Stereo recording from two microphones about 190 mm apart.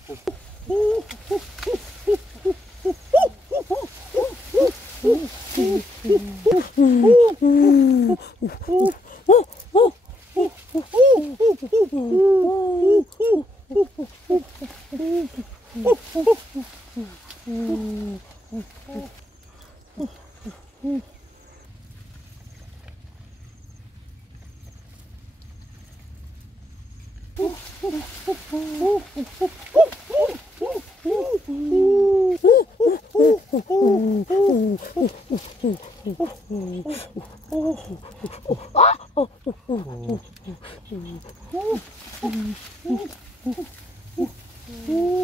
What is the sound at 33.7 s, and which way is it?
Speech, 20° left (ahead or behind).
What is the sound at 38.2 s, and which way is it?
Speech, 30° left (ahead or behind).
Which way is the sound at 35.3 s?
35° left (ahead or behind).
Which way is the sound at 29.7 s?
5° right (ahead or behind).